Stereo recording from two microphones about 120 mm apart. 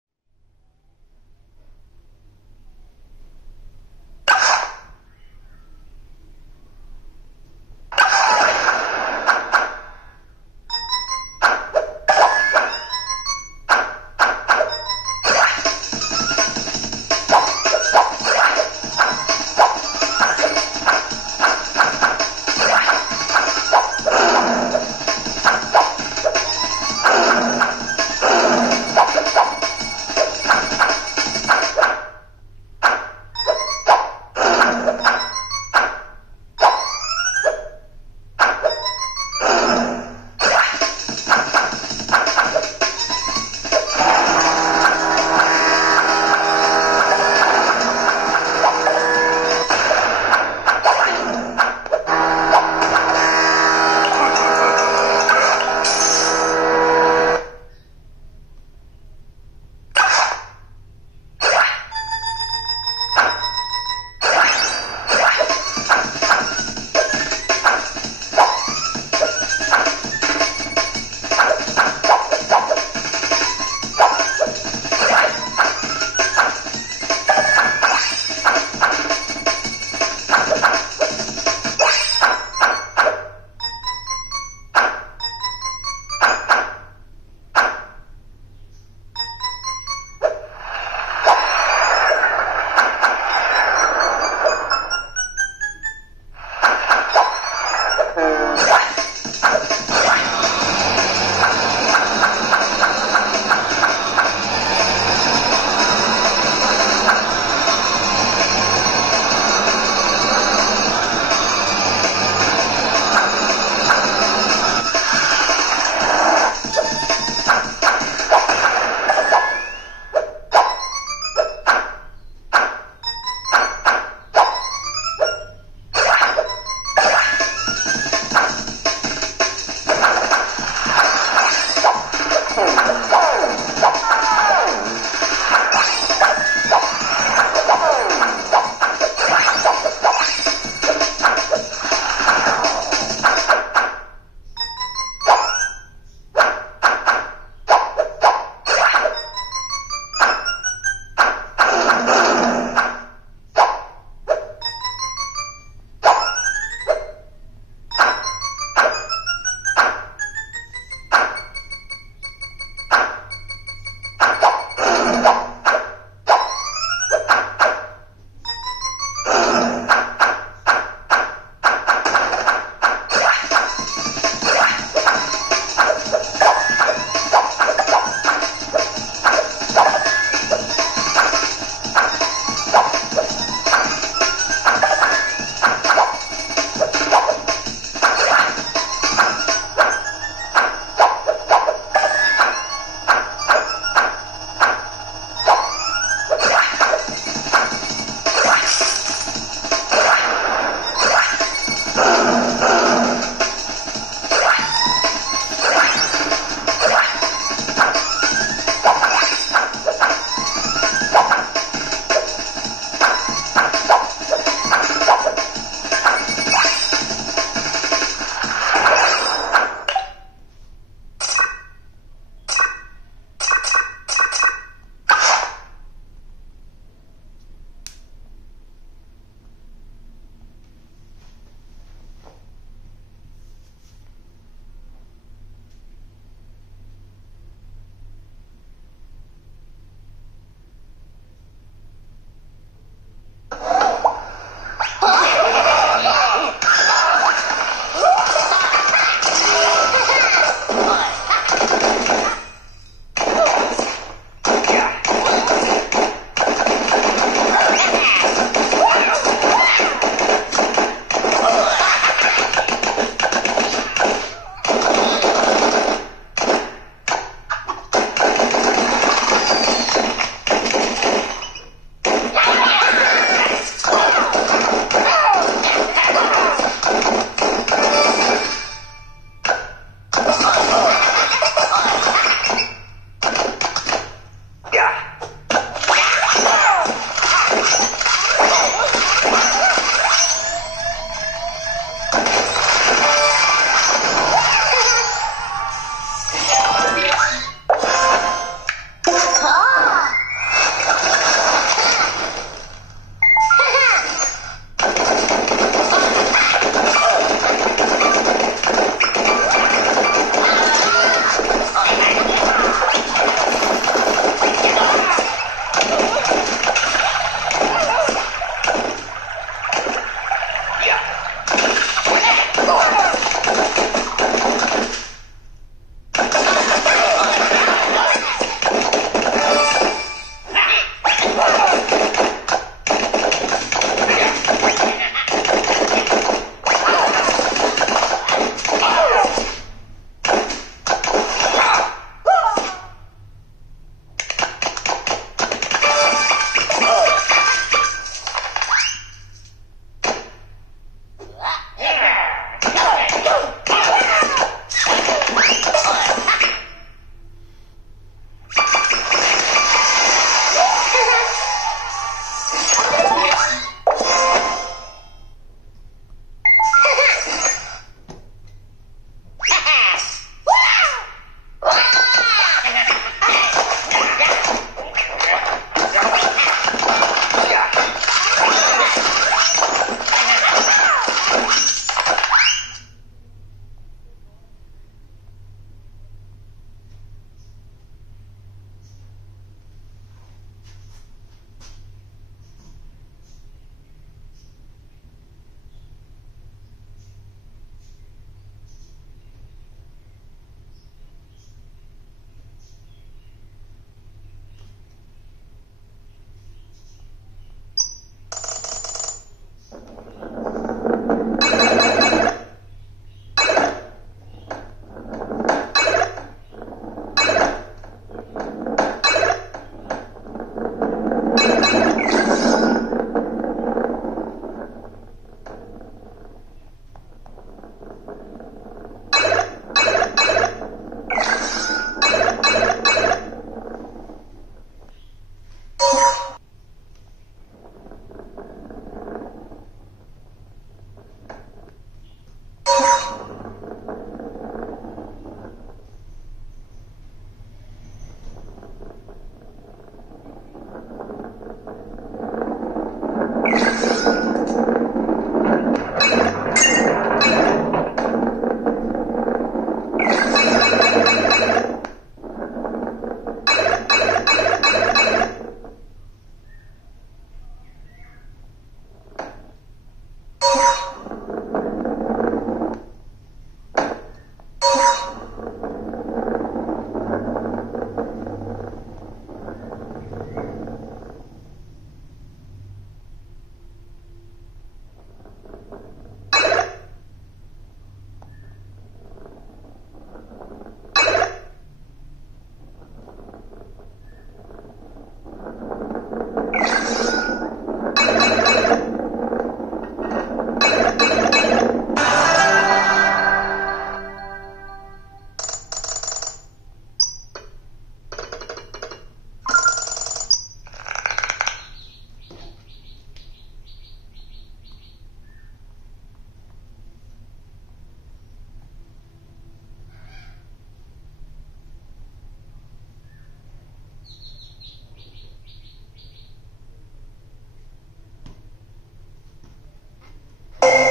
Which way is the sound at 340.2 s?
25° left (ahead or behind).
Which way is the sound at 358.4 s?
25° left (ahead or behind).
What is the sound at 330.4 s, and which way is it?
Scratching, 20° left (ahead or behind).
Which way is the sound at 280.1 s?
25° left (ahead or behind).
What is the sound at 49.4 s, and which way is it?
Music, 15° left (ahead or behind).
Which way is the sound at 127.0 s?
20° left (ahead or behind).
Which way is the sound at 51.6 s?
20° left (ahead or behind).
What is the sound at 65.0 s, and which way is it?
Music, 20° left (ahead or behind).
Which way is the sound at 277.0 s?
25° left (ahead or behind).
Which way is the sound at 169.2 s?
25° left (ahead or behind).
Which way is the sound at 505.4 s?
15° left (ahead or behind).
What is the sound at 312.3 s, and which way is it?
Music, 25° left (ahead or behind).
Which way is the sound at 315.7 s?
25° left (ahead or behind).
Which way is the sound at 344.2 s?
25° left (ahead or behind).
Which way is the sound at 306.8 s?
25° left (ahead or behind).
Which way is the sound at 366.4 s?
25° left (ahead or behind).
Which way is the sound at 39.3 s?
20° left (ahead or behind).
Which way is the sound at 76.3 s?
15° left (ahead or behind).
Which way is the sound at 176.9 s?
55° right (ahead or behind).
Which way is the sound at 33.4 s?
15° left (ahead or behind).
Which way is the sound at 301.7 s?
25° left (ahead or behind).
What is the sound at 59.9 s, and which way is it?
Cough, 20° left (ahead or behind).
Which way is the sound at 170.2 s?
15° left (ahead or behind).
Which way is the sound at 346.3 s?
20° left (ahead or behind).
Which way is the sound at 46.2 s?
15° left (ahead or behind).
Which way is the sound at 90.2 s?
20° left (ahead or behind).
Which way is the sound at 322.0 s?
25° left (ahead or behind).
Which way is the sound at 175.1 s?
20° left (ahead or behind).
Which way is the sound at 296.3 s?
20° left (ahead or behind).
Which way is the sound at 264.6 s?
25° left (ahead or behind).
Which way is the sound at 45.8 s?
15° left (ahead or behind).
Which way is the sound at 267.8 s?
25° left (ahead or behind).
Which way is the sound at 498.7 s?
20° left (ahead or behind).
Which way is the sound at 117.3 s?
15° left (ahead or behind).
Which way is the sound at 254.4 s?
25° left (ahead or behind).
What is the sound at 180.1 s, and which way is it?
Chicken, 20° left (ahead or behind).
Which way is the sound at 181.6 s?
20° left (ahead or behind).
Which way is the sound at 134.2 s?
55° right (ahead or behind).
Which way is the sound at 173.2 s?
20° left (ahead or behind).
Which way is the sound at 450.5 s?
Centre (ahead or behind).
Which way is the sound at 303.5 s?
25° left (ahead or behind).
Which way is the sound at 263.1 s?
25° left (ahead or behind).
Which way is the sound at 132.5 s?
15° left (ahead or behind).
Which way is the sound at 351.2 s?
25° left (ahead or behind).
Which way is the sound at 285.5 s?
25° left (ahead or behind).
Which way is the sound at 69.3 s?
20° left (ahead or behind).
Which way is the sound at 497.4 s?
25° left (ahead or behind).